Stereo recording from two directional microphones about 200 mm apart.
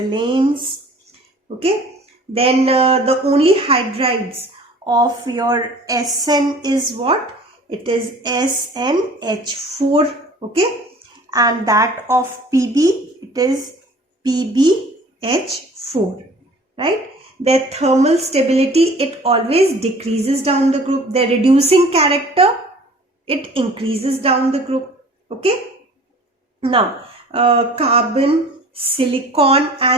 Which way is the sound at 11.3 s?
15° right (ahead or behind).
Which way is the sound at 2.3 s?
30° right (ahead or behind).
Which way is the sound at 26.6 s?
25° right (ahead or behind).